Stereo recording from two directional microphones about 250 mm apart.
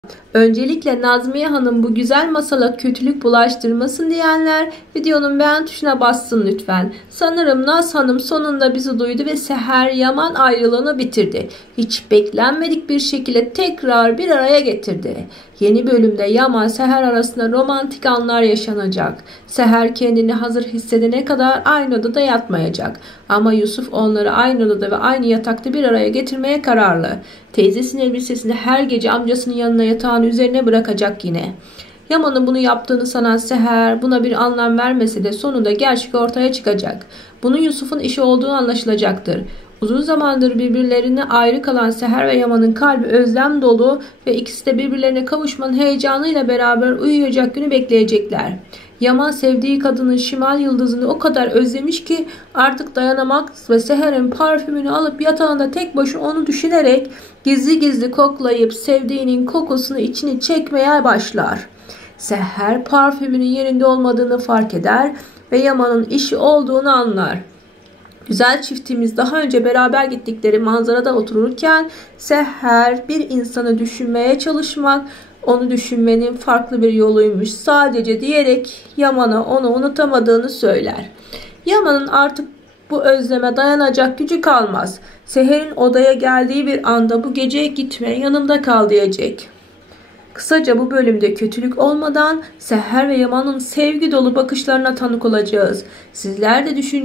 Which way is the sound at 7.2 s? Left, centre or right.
Centre.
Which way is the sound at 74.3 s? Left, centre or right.
Left.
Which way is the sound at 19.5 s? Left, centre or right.
Centre.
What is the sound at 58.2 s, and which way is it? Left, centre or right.
A woman's voice, centre.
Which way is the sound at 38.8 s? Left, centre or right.
Centre.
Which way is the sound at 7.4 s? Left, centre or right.
Centre.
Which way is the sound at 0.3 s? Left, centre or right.
Centre.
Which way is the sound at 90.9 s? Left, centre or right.
Centre.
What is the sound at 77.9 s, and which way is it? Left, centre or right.
Speech, centre.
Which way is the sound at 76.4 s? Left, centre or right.
Centre.